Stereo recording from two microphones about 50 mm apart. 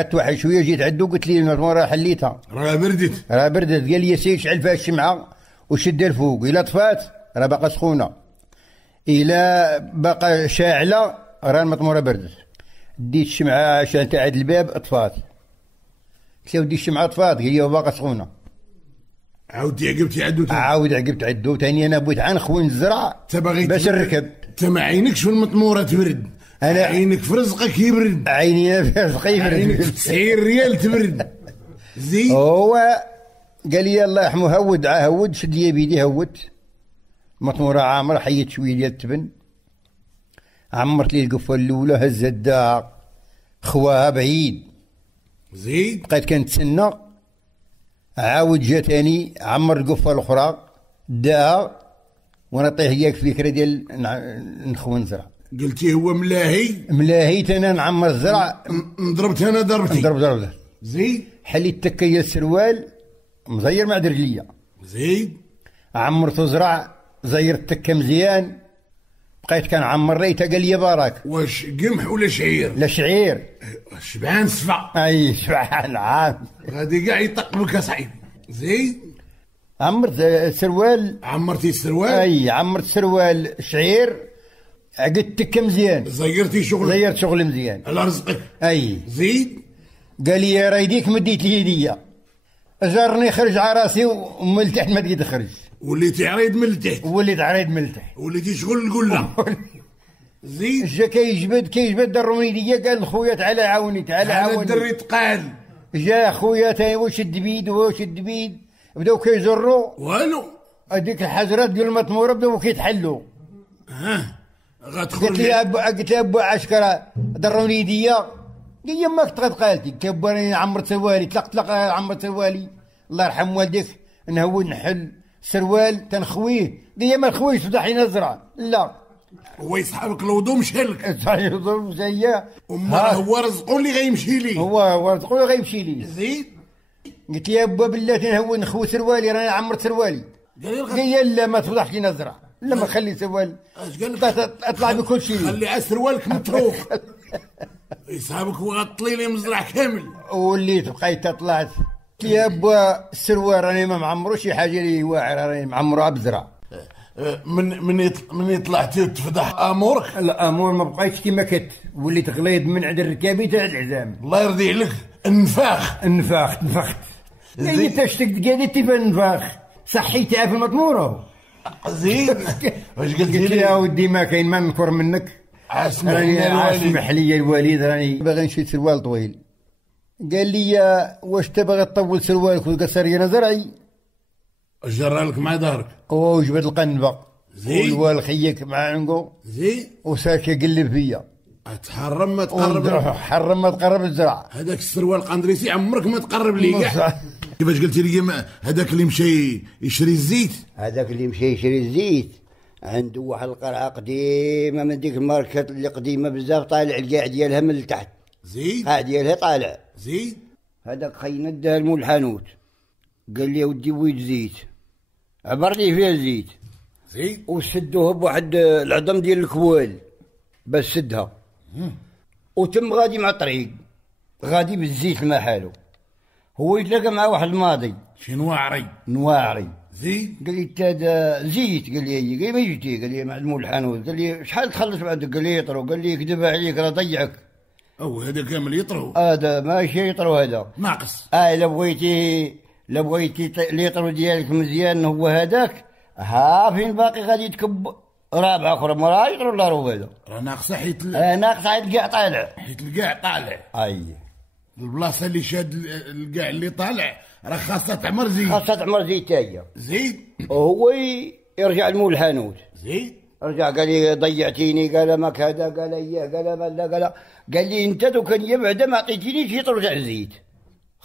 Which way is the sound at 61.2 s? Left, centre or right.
Right.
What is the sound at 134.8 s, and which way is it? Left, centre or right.
Speech, right.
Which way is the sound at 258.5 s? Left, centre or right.
Right.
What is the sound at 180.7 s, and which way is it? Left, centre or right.
A man's voice, right.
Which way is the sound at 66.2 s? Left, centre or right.
Centre.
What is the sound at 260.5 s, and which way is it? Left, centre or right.
A man's voice, right.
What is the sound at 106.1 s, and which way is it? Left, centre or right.
A man's voice, right.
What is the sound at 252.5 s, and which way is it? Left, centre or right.
Speech, left.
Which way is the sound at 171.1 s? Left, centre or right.
Centre.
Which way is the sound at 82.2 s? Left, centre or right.
Right.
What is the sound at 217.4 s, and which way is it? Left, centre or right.
Speech, right.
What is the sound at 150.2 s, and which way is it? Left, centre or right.
Speech, centre.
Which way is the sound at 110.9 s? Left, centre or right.
Right.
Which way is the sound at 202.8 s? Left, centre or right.
Centre.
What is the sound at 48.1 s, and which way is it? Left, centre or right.
A man's voice, centre.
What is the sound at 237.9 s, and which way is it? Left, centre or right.
A man's voice, left.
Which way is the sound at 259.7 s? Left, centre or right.
Left.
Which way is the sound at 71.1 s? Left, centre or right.
Centre.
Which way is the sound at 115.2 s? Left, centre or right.
Centre.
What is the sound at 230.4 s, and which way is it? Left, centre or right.
A man's voice, right.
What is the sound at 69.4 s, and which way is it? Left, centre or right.
Speech, right.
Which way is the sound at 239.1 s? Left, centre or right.
Right.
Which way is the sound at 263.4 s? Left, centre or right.
Right.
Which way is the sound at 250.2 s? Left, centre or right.
Left.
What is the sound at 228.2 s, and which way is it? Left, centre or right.
A man's voice, left.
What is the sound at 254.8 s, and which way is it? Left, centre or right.
A man's voice, left.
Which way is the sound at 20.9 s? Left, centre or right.
Centre.